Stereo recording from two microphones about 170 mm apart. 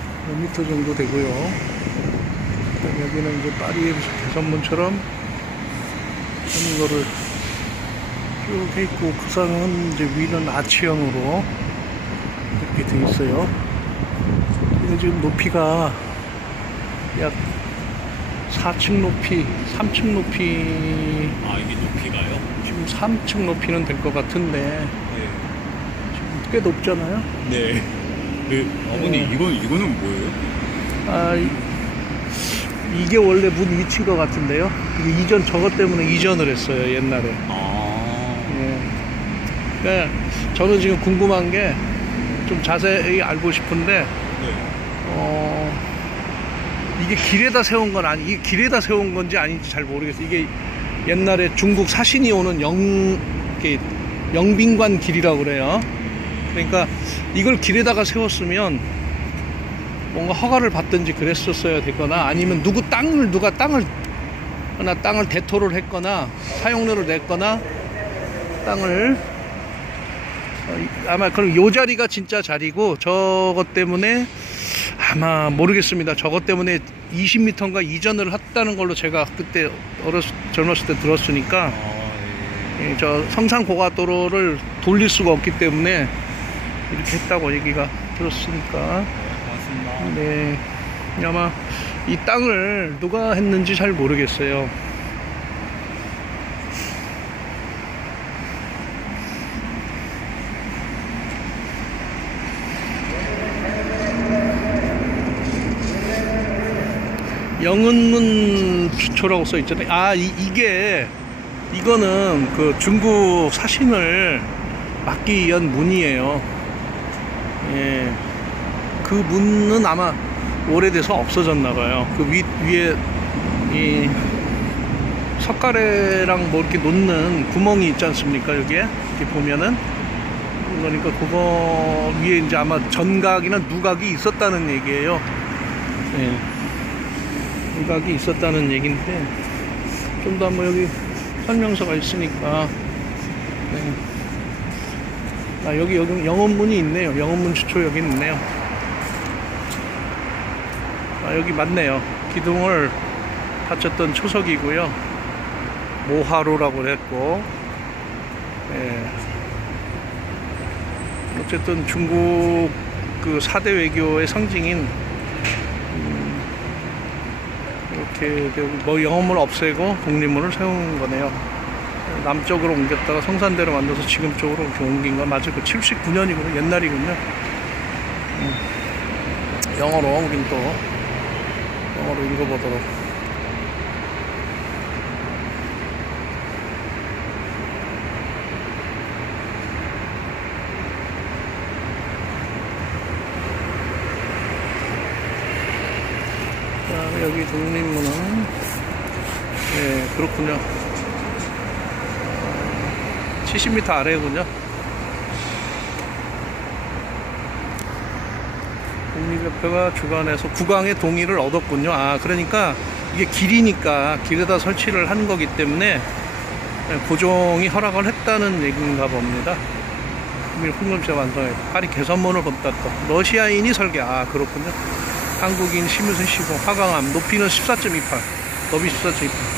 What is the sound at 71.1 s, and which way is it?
Speech, 15° left (ahead or behind).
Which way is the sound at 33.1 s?
15° left (ahead or behind).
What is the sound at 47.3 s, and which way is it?
Speech, 10° left (ahead or behind).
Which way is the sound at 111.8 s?
20° right (ahead or behind).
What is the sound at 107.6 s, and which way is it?
Speech, 5° left (ahead or behind).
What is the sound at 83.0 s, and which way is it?
Speech, 15° left (ahead or behind).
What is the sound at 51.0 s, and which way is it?
Speech, 15° left (ahead or behind).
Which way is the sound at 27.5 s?
80° left.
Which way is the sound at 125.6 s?
Centre (ahead or behind).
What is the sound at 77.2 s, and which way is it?
Speech, 5° right (ahead or behind).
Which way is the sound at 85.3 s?
5° left (ahead or behind).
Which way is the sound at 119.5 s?
15° right (ahead or behind).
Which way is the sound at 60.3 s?
25° left (ahead or behind).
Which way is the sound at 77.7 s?
20° left (ahead or behind).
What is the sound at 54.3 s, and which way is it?
Speech, 25° left (ahead or behind).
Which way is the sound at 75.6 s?
10° left (ahead or behind).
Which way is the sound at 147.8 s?
5° right (ahead or behind).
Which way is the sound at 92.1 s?
Centre (ahead or behind).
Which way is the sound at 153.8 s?
25° right (ahead or behind).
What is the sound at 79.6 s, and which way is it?
Speech, 15° left (ahead or behind).